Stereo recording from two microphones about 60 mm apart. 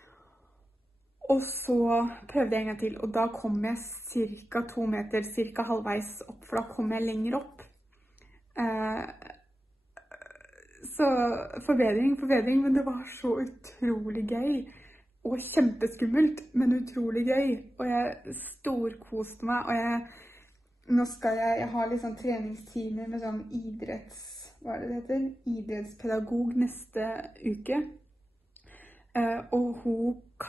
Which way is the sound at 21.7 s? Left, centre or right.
Left.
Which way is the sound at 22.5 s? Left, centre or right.
Left.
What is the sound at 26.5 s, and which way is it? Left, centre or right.
A woman's voice, left.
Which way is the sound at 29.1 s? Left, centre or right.
Left.